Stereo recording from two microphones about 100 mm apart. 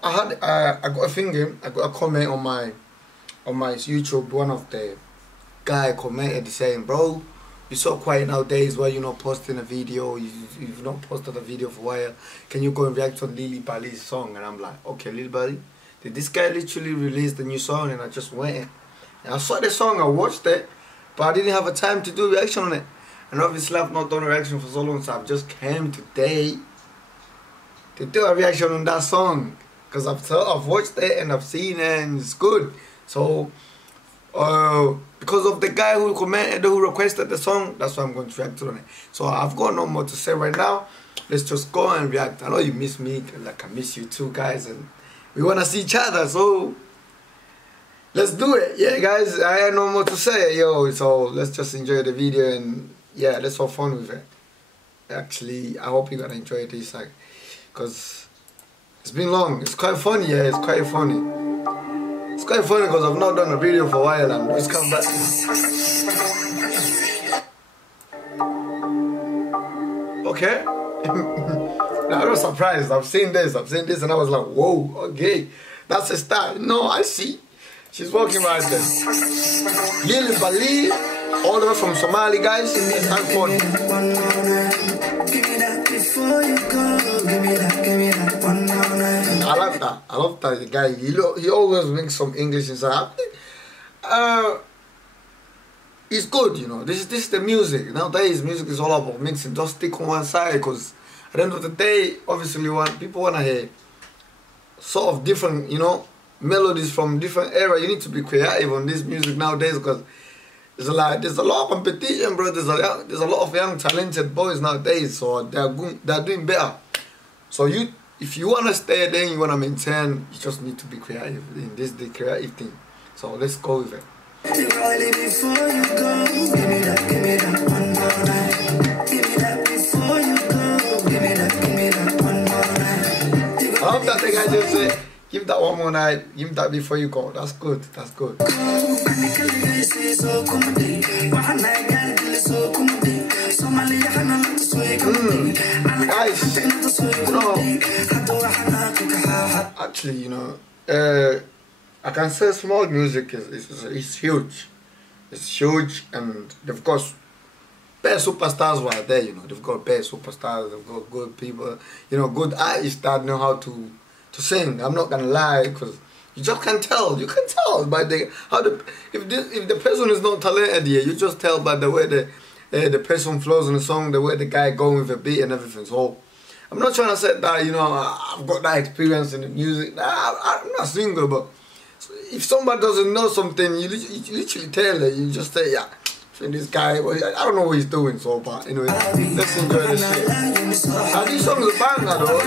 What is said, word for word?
I had uh, I got a thing. I got a comment on my on my YouTube. One of the guy commented saying, "Bro, you're so quiet nowadays. Why you're not posting a video? You, you've not posted a video for a while. Can you go and react on Lily Bali's song?" And I'm like, "Okay, Lily Bali, did this guy literally release the new song?" And I just went. And I saw the song. I watched it, but I didn't have a time to do a reaction on it. And obviously, I've not done a reaction for so long, so I've just came today to do a reaction on that song. Because I've, I've watched it and I've seen it and it's good. So, uh, because of the guy who commented, who requested the song, that's why I'm going to react on it. So I've got no more to say right now. Let's just go and react. I know you miss me, like I miss you too, guys. And we want to see each other, so let's do it. Yeah, guys, I have no more to say, yo. So let's just enjoy the video and yeah, let's have fun with it. Actually, I hope you're going to enjoy this, like, because it's been long. It's quite funny, yeah, it's quite funny. It's quite funny because I've not done a video for a while and just come back. Okay. I was surprised. I've seen this, I've seen this and I was like, whoa, okay. That's a start. No, I see. She's walking right there. Lily Bali, all the way from Somali, guys. It's funny. I like that. I love that the guy. He he always brings some English inside. Uh, it's good, you know. This is this is the music. Nowadays, music is all about mixing. Just stick on one side, because at the end of the day, obviously, want people want to hear sort of different, you know, melodies from different era. You need to be creative on this music nowadays, because there's a lot, there's a lot of competition, bro. There's a there's a lot of young talented boys nowadays, so they're good, they're doing better. So you, if you wanna stay there, you wanna maintain, you just need to be creative in this the creative thing. So let's go with it. I hope that thing I just said. Give that one more night, give that before you go. That's good, that's good. Mm. Guys, you know, actually, you know, uh, I can say small music is, is, is huge. It's huge, and they've got best superstars were there, you know. They've got best superstars, they've got good people, you know, good artists that know how to to sing. I'm not gonna lie, because you just can't tell. You can tell by the how the if this if the person is not talented here, you just tell by the way the uh, the person flows in the song, the way the guy going with the beat and everything. So I'm not trying to say that, you know, I've got that experience in the music. Nah, I'm not single, but if somebody doesn't know something, you literally, you literally tell it. You just say, yeah, so this guy, well, I don't know what he's doing. So, but anyway, let's enjoy this shit. Now, these songs are banger though.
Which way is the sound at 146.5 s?
35° left (ahead or behind).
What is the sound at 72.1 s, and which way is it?
Speech, 5° right (ahead or behind).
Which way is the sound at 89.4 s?
Centre (ahead or behind).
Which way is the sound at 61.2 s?
35° left (ahead or behind).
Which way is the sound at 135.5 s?
Centre (ahead or behind).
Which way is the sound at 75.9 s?
Centre (ahead or behind).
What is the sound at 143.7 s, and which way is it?
Music, 35° left (ahead or behind).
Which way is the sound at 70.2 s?
Centre (ahead or behind).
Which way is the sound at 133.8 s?
Centre (ahead or behind).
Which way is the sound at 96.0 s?
Centre (ahead or behind).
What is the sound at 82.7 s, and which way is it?
Music, 35° left (ahead or behind).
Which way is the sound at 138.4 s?
35° left (ahead or behind).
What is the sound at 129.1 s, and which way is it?
Music, 35° left (ahead or behind).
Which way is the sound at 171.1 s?
Centre (ahead or behind).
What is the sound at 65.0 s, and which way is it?
Music, 35° left (ahead or behind).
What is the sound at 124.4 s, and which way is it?
Music, 35° left (ahead or behind).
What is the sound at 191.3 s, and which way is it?
A man's voice, 5° right (ahead or behind).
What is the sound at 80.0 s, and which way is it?
Speech, centre (ahead or behind).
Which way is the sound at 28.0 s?
5° left (ahead or behind).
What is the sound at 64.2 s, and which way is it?
Speech, centre (ahead or behind).